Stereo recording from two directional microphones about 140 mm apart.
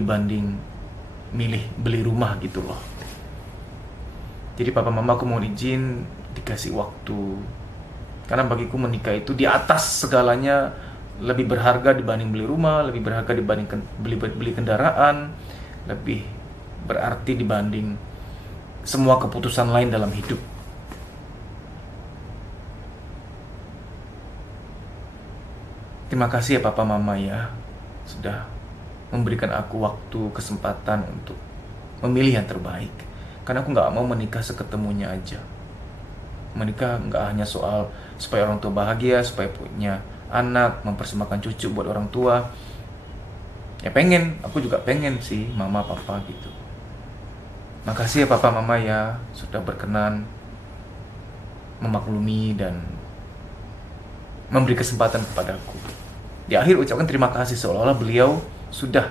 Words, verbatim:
dibanding milih beli rumah gitu loh. Jadi papa mama aku mohon izin dikasih waktu, karena bagiku menikah itu di atas segalanya lebih berharga dibanding beli rumah, lebih berharga dibanding beli beli kendaraan, lebih berarti dibanding semua keputusan lain dalam hidup. Terima kasih ya papa mama ya, sudah memberikan aku waktu, kesempatan untuk memilih yang terbaik. Karena aku gak mau menikah seketemunya aja. Menikah gak hanya soal supaya orang tua bahagia, supaya punya anak, mempersembahkan cucu buat orang tua. Ya pengen, aku juga pengen sih mama papa gitu. Makasih ya papa mama ya, sudah berkenan memaklumi dan memberi kesempatan kepadaku. Di akhir ucapkan terima kasih, seolah-olah beliau sudah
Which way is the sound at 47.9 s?
10° right (ahead or behind).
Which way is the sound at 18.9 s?
Centre (ahead or behind).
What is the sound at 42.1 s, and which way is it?
Speech, 5° right (ahead or behind).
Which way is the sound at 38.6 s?
Centre (ahead or behind).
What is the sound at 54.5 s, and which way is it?
Speech, centre (ahead or behind).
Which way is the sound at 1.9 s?
Centre (ahead or behind).